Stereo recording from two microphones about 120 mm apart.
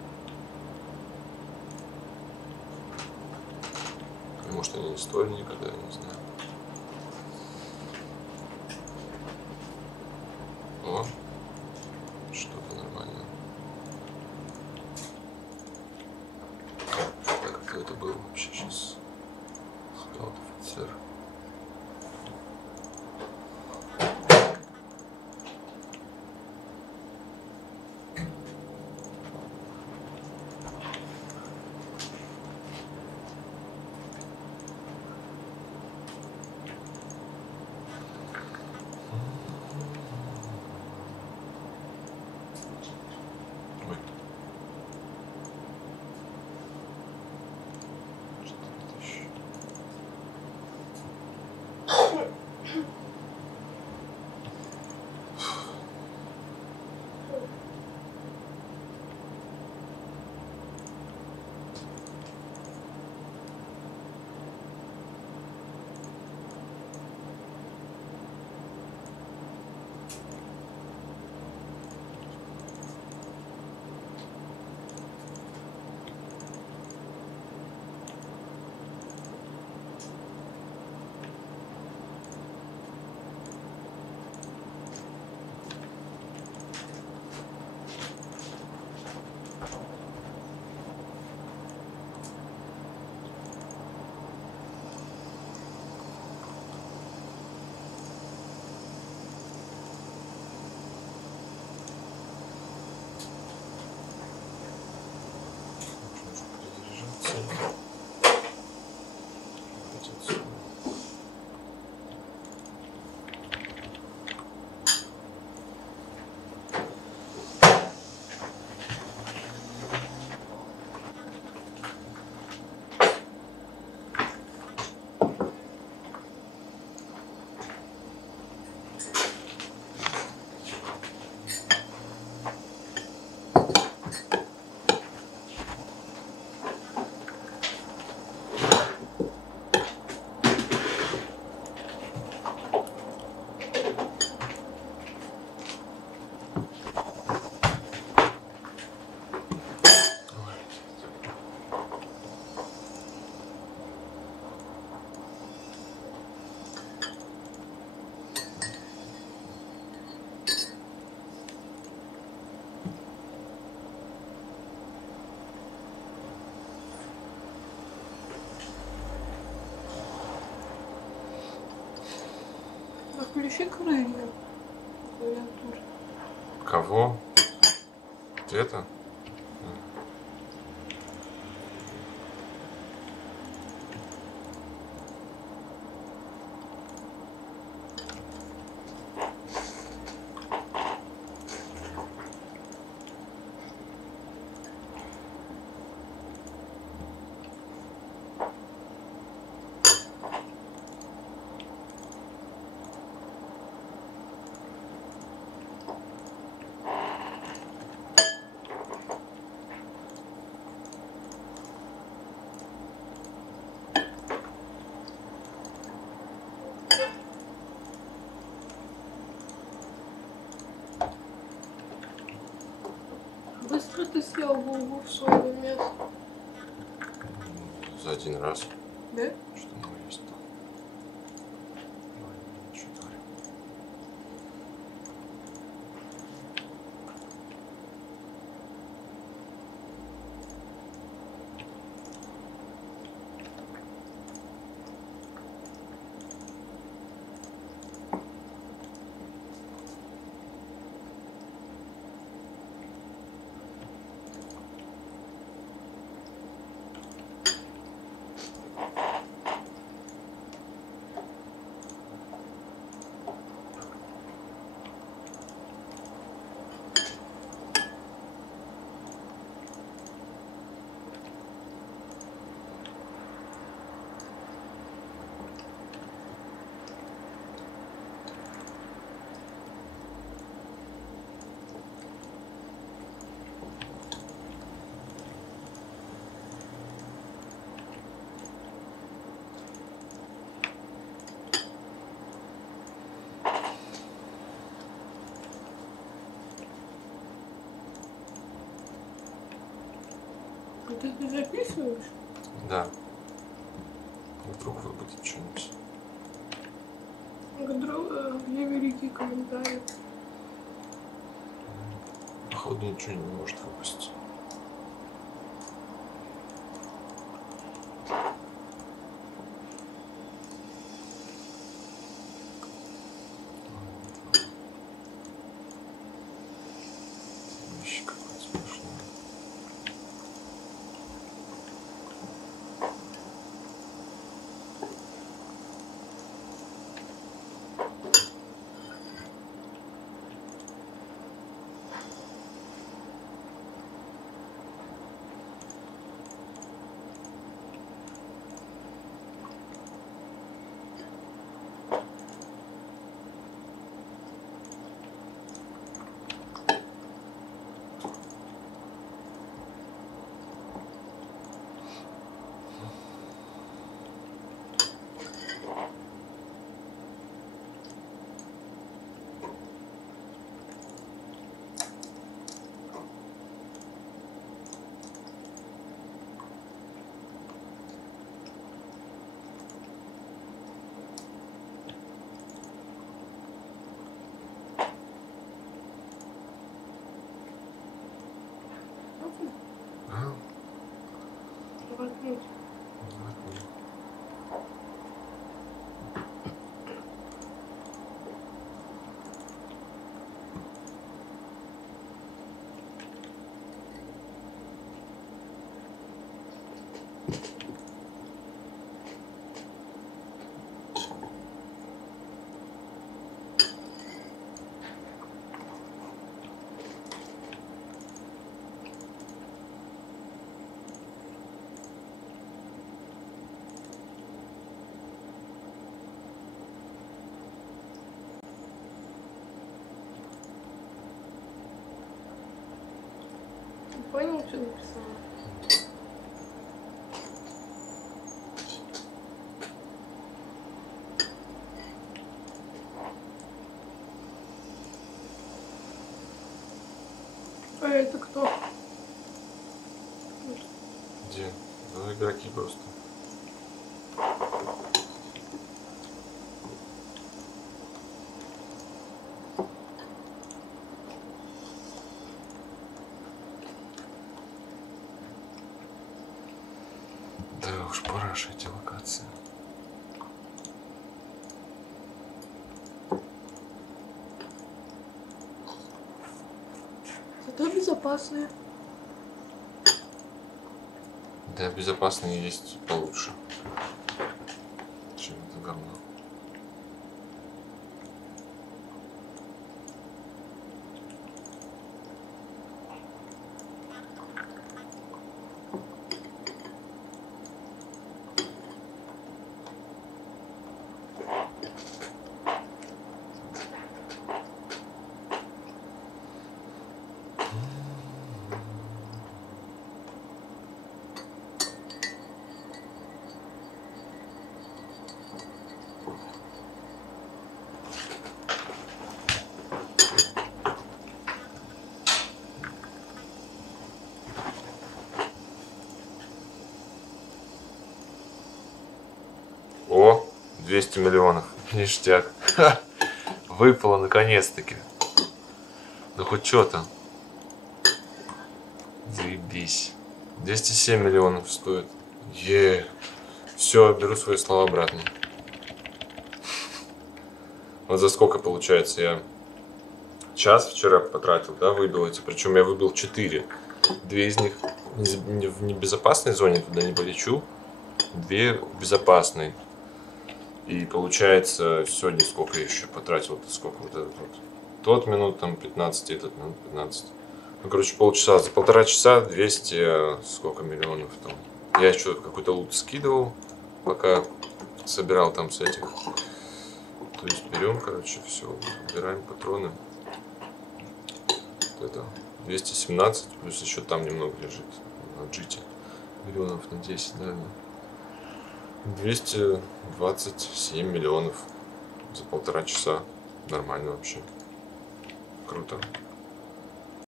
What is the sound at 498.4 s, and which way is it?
Tick-tock, 25° left (ahead or behind).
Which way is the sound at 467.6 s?
Centre (ahead or behind).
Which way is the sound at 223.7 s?
20° left (ahead or behind).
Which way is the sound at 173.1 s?
25° left (ahead or behind).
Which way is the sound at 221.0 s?
30° left (ahead or behind).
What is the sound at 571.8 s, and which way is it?
Speech, centre (ahead or behind).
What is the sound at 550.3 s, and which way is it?
Speech, 5° right (ahead or behind).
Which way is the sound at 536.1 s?
Centre (ahead or behind).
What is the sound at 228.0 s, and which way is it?
Speech, centre (ahead or behind).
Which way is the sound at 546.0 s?
Centre (ahead or behind).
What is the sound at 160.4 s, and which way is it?
Glass, centre (ahead or behind).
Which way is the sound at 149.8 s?
25° left (ahead or behind).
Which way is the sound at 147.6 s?
Centre (ahead or behind).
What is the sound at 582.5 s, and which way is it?
Speech, centre (ahead or behind).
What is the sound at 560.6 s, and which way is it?
Speech, centre (ahead or behind).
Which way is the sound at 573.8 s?
Centre (ahead or behind).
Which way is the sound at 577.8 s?
Centre (ahead or behind).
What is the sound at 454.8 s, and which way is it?
Tick-tock, 25° left (ahead or behind).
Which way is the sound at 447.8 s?
25° left (ahead or behind).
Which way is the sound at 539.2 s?
Centre (ahead or behind).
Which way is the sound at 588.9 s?
Centre (ahead or behind).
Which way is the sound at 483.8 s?
Centre (ahead or behind).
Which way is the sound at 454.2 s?
Centre (ahead or behind).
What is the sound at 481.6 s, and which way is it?
Speech, centre (ahead or behind).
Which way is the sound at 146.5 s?
Centre (ahead or behind).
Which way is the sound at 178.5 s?
Centre (ahead or behind).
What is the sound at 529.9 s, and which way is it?
Speech, centre (ahead or behind).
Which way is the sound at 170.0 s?
25° right (ahead or behind).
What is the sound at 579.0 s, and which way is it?
Speech, centre (ahead or behind).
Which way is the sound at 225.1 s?
25° left (ahead or behind).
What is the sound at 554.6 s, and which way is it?
Speech, 25° left (ahead or behind).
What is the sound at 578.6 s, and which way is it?
Cutlery, 25° left (ahead or behind).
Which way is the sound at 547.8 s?
Centre (ahead or behind).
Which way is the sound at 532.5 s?
Centre (ahead or behind).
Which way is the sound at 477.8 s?
25° left (ahead or behind).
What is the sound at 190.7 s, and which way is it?
Clip-clop, centre (ahead or behind).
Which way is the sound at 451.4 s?
Centre (ahead or behind).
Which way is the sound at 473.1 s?
20° left (ahead or behind).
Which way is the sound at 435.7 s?
Centre (ahead or behind).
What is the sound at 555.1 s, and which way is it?
Speech, centre (ahead or behind).